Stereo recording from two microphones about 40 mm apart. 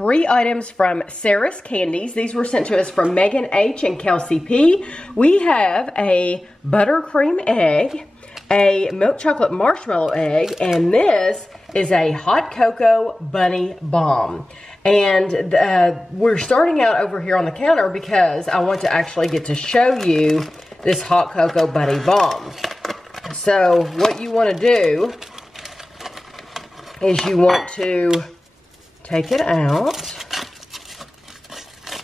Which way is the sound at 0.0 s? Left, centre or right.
Left.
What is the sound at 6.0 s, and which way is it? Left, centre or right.
A woman's voice, left.